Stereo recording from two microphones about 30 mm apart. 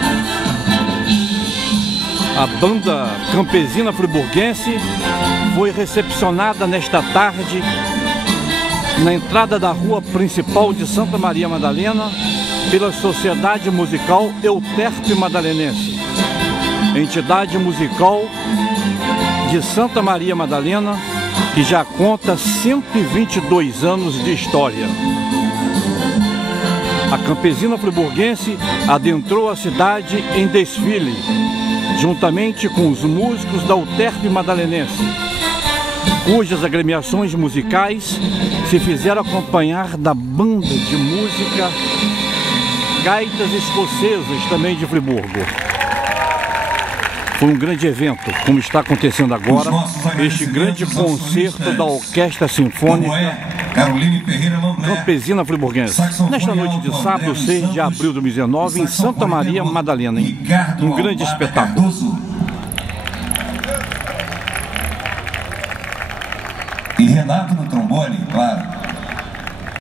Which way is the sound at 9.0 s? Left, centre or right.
Centre.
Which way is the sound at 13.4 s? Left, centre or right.
Centre.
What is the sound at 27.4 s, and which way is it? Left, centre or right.
Speech, centre.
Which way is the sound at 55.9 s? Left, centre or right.
Centre.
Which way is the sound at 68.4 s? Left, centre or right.
Right.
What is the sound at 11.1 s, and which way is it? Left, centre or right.
Speech, centre.